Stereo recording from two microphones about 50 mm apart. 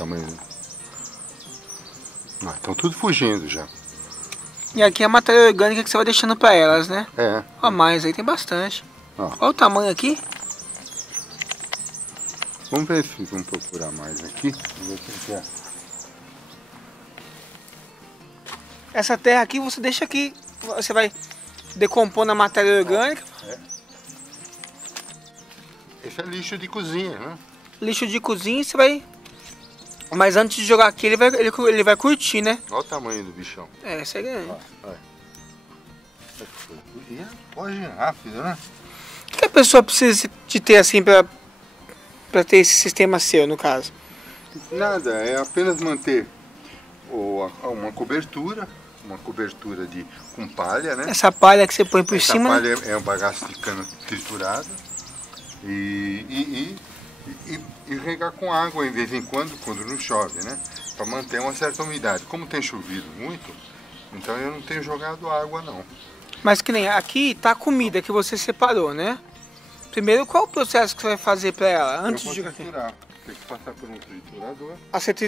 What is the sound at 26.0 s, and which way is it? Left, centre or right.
Speech, centre.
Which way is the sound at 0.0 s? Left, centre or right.
Right.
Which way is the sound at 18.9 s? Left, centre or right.
Centre.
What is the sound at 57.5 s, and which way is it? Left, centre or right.
Speech, centre.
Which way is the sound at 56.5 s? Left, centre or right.
Centre.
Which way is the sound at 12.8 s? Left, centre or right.
Right.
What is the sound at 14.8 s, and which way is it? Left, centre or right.
Speech, centre.